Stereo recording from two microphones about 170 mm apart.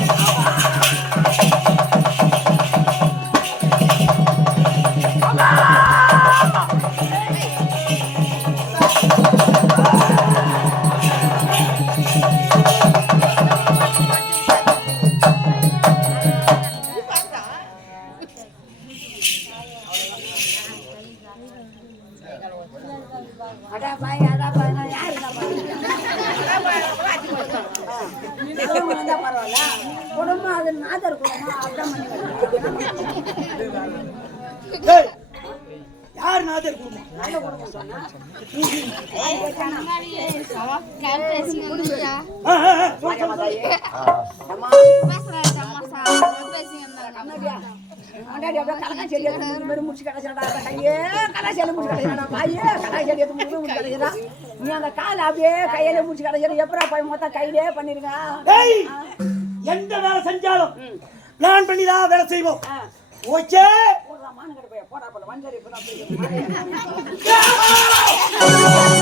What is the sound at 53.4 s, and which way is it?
A woman's voice, 45° right (ahead or behind).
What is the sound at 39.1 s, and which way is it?
A child's voice, 35° left (ahead or behind).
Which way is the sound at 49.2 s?
25° left (ahead or behind).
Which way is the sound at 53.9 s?
5° left (ahead or behind).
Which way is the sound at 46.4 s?
30° left (ahead or behind).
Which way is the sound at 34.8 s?
20° right (ahead or behind).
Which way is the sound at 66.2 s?
60° right (ahead or behind).